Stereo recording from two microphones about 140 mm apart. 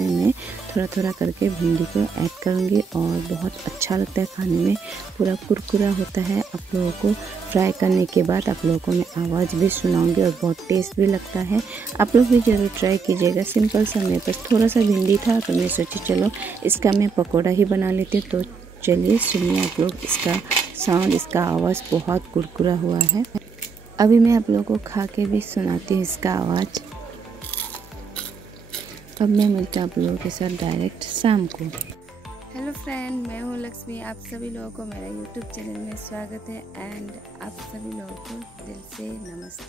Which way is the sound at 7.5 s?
20° right (ahead or behind).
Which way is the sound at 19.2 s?
5° right (ahead or behind).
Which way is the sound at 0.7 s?
20° right (ahead or behind).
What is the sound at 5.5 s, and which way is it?
Speech, 20° right (ahead or behind).